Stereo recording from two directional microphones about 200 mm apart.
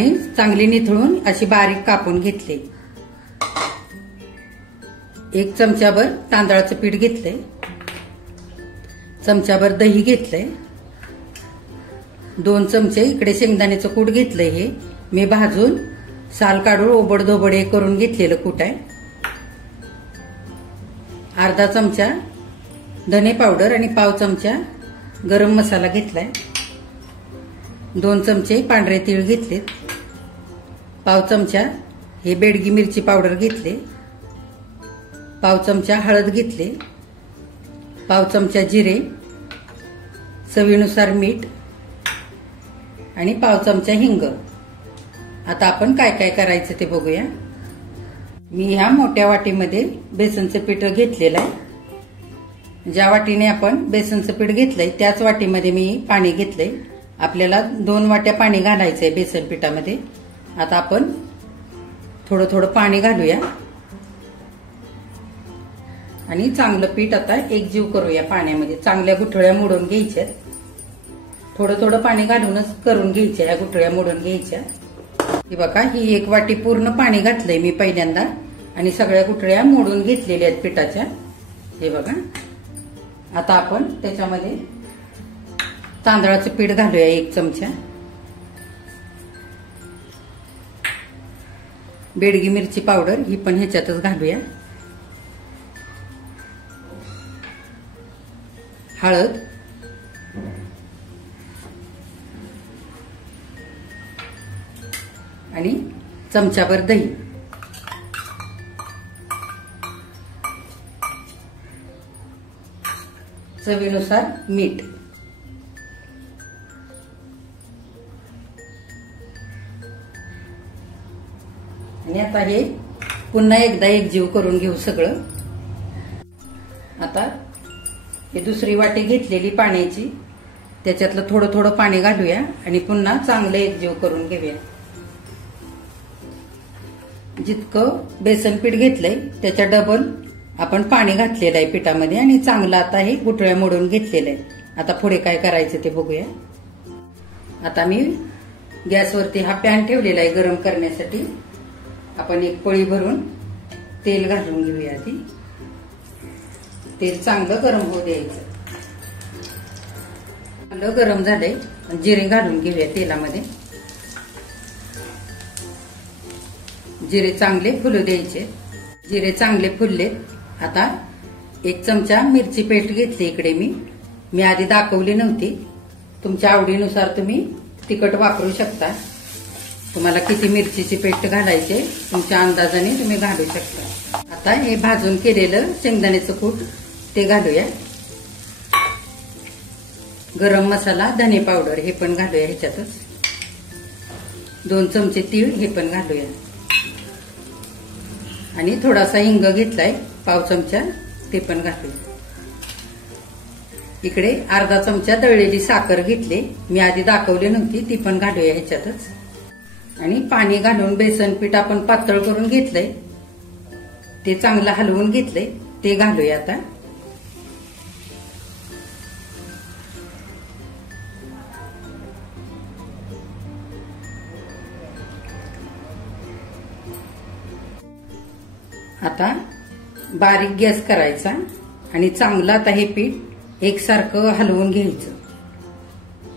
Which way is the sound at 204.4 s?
45° left (ahead or behind).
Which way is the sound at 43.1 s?
45° right (ahead or behind).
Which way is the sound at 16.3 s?
50° right (ahead or behind).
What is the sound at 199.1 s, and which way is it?
A woman's voice, 45° left (ahead or behind).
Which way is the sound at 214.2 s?
50° left (ahead or behind).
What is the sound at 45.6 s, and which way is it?
Speech, 45° right (ahead or behind).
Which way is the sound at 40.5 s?
55° right (ahead or behind).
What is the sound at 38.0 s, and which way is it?
Speech, 50° right (ahead or behind).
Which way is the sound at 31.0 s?
50° right (ahead or behind).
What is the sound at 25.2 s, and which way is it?
Speech, 50° right (ahead or behind).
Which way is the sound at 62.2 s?
45° right (ahead or behind).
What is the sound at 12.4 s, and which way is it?
Speech, 50° right (ahead or behind).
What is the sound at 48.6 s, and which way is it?
Speech, 35° right (ahead or behind).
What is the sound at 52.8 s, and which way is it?
Speech, 40° right (ahead or behind).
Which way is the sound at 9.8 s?
55° right (ahead or behind).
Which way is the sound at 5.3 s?
55° right (ahead or behind).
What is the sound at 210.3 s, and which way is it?
A woman's voice, 55° left (ahead or behind).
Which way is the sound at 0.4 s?
45° right (ahead or behind).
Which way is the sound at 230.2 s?
45° left (ahead or behind).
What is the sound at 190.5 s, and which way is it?
A woman's voice, 45° left (ahead or behind).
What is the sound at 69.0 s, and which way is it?
Speech, 60° right (ahead or behind).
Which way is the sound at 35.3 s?
50° right (ahead or behind).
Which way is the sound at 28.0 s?
50° right (ahead or behind).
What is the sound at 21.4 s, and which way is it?
Speech, 50° right (ahead or behind).